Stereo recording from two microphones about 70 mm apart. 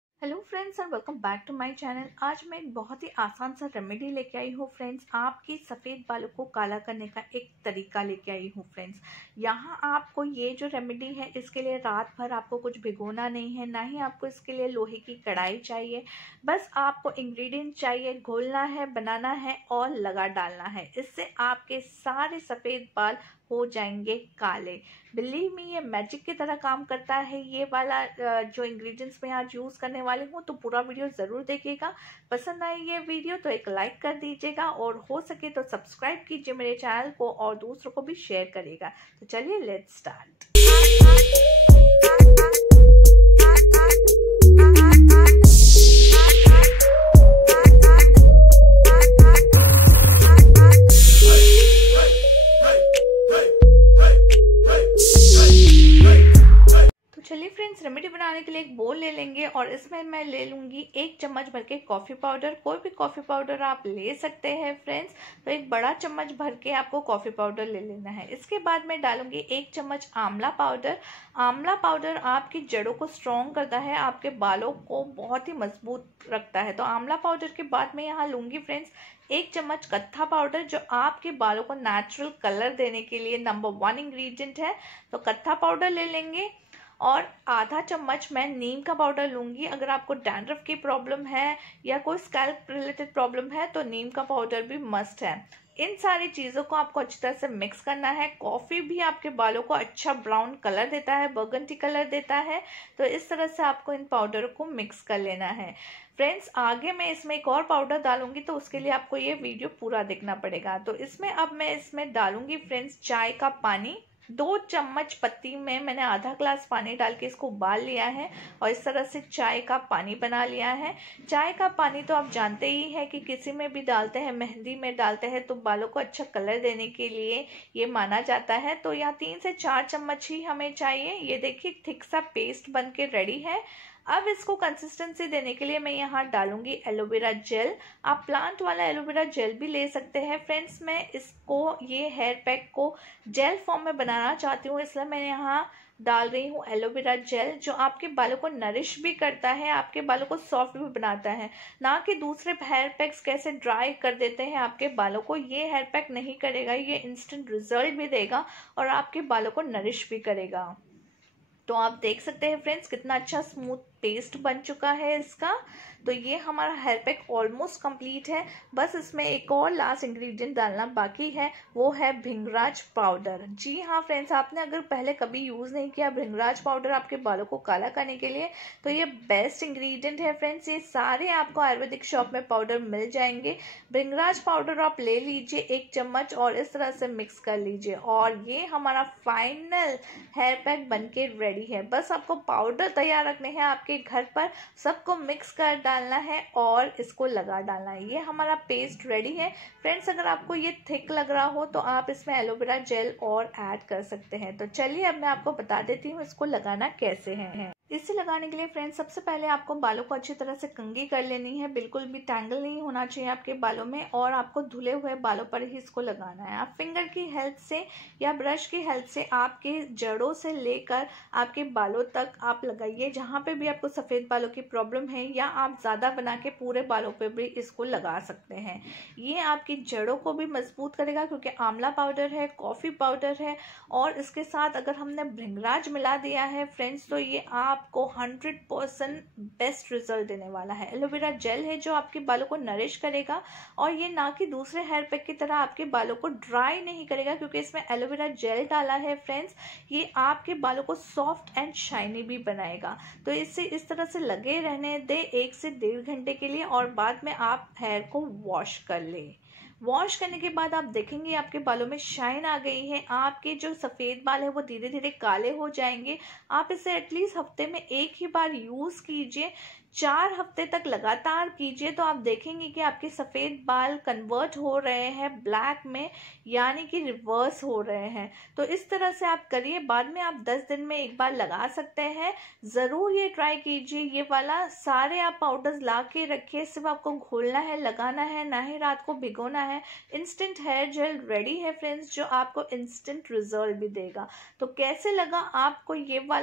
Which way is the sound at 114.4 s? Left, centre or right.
Right.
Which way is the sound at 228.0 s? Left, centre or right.
Right.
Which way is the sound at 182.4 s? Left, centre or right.
Right.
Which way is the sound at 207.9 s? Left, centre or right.
Right.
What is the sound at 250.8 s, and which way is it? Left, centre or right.
A woman's voice, right.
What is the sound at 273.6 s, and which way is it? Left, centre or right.
A woman's voice, right.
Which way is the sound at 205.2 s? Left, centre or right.
Right.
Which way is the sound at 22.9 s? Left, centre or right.
Right.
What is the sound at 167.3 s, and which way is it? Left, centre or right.
Speech, right.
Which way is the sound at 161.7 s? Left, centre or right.
Right.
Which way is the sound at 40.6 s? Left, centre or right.
Centre.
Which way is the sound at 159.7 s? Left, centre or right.
Right.